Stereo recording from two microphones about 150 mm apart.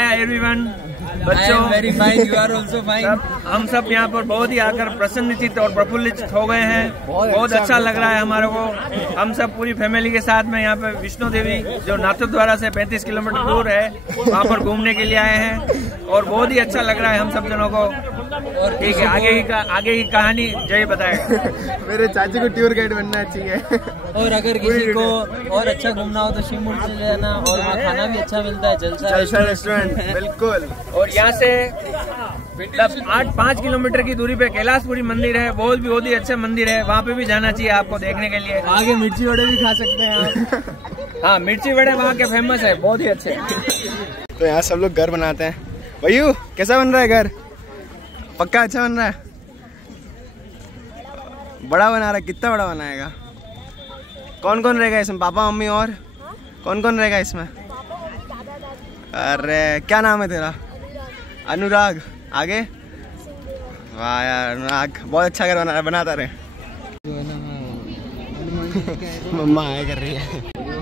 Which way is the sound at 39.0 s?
30° right (ahead or behind).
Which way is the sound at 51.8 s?
5° right (ahead or behind).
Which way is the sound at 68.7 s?
5° right (ahead or behind).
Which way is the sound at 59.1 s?
Centre (ahead or behind).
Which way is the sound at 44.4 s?
5° left (ahead or behind).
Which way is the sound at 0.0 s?
10° right (ahead or behind).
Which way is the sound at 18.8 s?
15° left (ahead or behind).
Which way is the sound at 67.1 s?
90° left.